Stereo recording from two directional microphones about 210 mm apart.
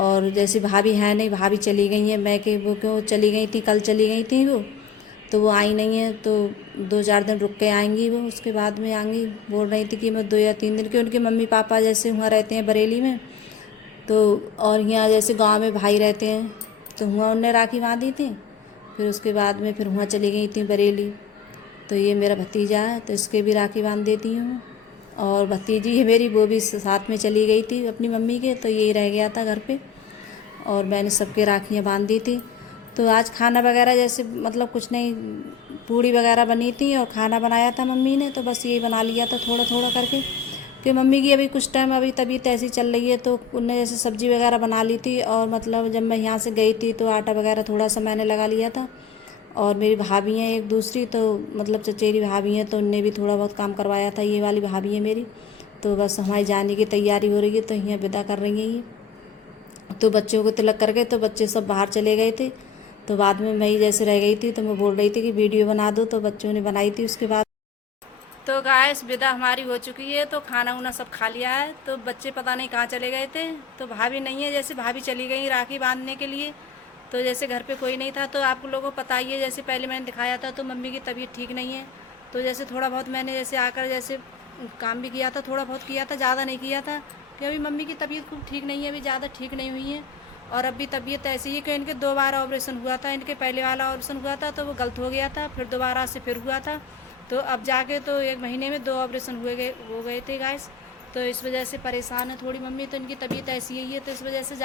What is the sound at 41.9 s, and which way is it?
A woman's voice, 35° left (ahead or behind).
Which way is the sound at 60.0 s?
35° left (ahead or behind).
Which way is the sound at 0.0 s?
35° left (ahead or behind).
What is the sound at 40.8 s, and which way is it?
A woman's voice, 35° left (ahead or behind).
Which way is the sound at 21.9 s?
35° left (ahead or behind).